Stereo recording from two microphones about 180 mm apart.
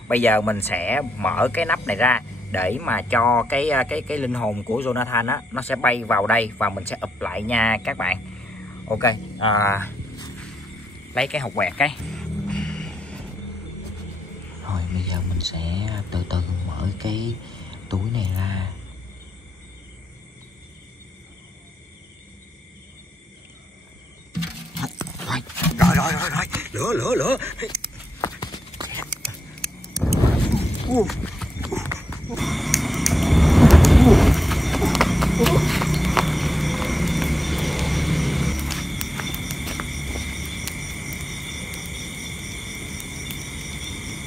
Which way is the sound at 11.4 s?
10° left (ahead or behind).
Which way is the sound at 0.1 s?
10° left (ahead or behind).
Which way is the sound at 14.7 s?
25° right (ahead or behind).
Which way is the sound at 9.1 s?
15° left (ahead or behind).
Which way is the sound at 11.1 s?
5° left (ahead or behind).